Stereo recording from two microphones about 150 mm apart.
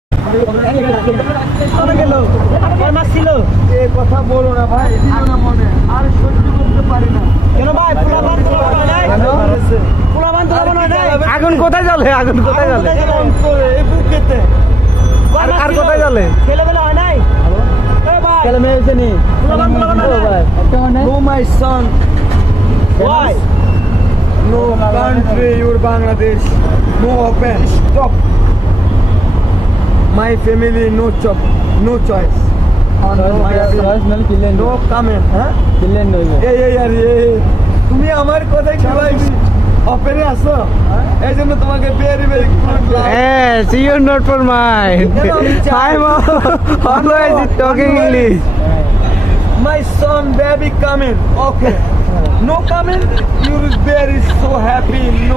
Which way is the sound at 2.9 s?
55° right (ahead or behind).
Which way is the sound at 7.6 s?
55° right (ahead or behind).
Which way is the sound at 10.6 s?
65° right (ahead or behind).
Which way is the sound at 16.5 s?
55° right (ahead or behind).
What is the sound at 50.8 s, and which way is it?
Speech, 10° right (ahead or behind).